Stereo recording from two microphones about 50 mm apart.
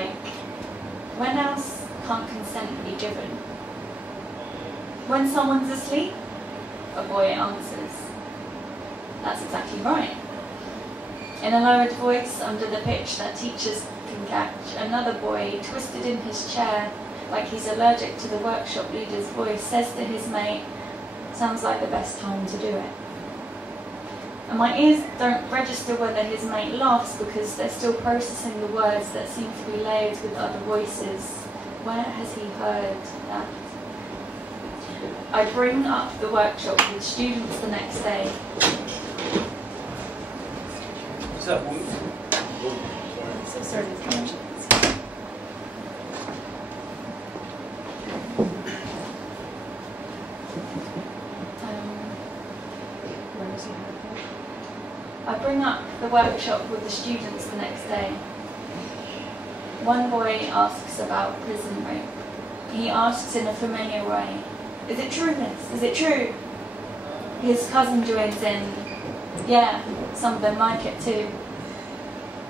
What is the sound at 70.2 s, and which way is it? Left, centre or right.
A woman's voice, right.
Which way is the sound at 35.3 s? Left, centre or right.
Right.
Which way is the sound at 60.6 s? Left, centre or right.
Right.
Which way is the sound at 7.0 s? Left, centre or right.
Right.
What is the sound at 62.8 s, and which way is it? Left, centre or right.
A woman's voice, right.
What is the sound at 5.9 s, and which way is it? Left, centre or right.
A woman's voice, centre.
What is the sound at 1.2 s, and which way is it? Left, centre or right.
A woman's voice, right.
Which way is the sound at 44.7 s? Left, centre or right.
Right.